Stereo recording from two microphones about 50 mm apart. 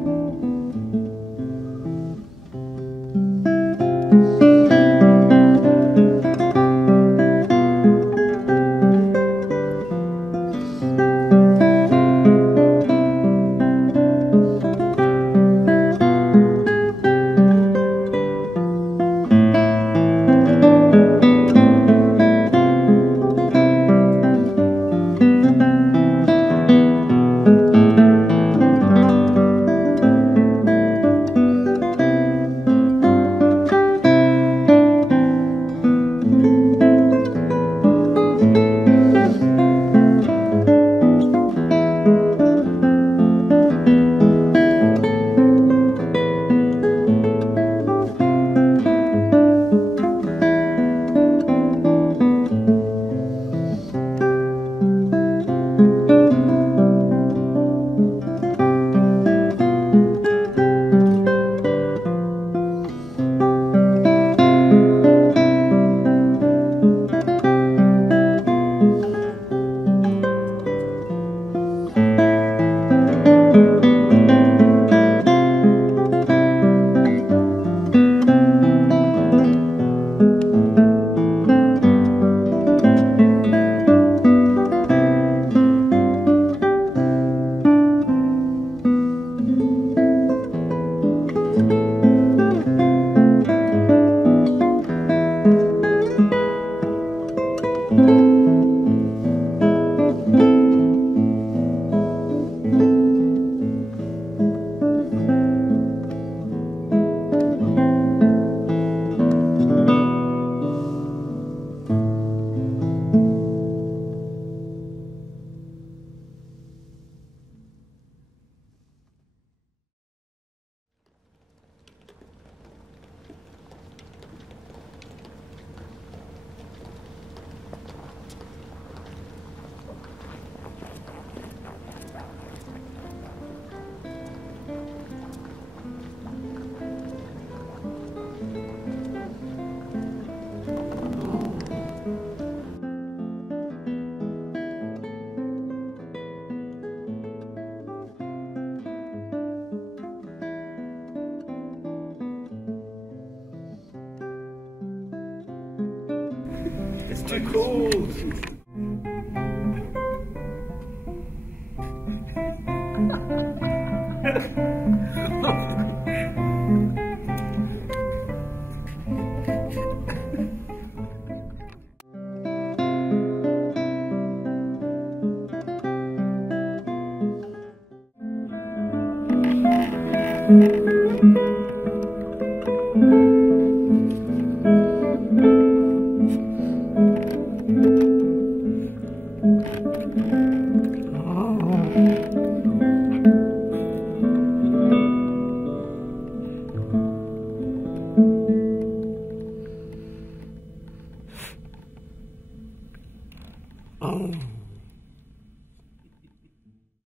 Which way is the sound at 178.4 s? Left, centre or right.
Left.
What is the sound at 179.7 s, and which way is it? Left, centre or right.
Guitar, left.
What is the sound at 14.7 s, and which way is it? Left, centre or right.
Music, centre.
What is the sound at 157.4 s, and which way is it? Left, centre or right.
Speech, left.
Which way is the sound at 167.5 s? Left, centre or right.
Left.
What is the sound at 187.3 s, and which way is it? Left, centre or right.
Music, left.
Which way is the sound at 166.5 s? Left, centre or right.
Left.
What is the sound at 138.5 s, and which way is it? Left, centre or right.
Music, centre.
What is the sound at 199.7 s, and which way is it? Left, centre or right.
Music, right.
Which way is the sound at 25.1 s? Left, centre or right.
Centre.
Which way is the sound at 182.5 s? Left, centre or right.
Right.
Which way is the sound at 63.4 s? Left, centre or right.
Centre.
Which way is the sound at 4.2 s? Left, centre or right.
Centre.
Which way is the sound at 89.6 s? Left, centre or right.
Centre.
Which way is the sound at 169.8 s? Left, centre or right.
Left.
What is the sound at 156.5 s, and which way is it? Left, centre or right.
Music, left.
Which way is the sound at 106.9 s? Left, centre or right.
Centre.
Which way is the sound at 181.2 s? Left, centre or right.
Right.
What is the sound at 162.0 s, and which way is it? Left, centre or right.
Music, left.